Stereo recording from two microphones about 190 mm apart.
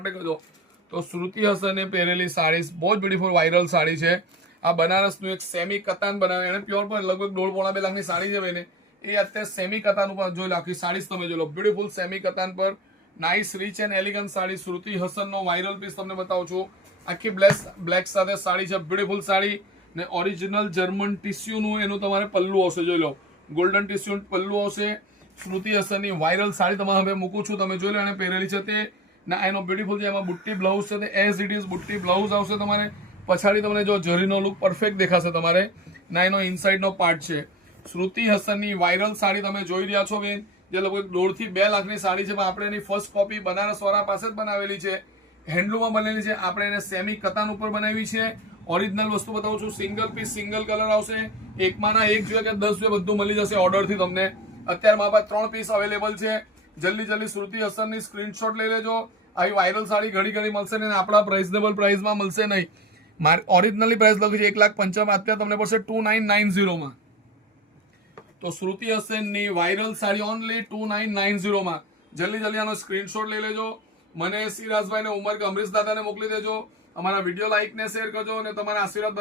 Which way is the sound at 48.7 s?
40° right (ahead or behind).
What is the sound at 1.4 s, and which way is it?
Speech, 30° right (ahead or behind).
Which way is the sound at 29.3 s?
55° right (ahead or behind).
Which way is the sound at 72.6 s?
20° right (ahead or behind).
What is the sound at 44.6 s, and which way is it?
Speech, 20° right (ahead or behind).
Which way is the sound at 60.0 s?
20° right (ahead or behind).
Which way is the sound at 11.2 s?
40° right (ahead or behind).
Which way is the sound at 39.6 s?
45° right (ahead or behind).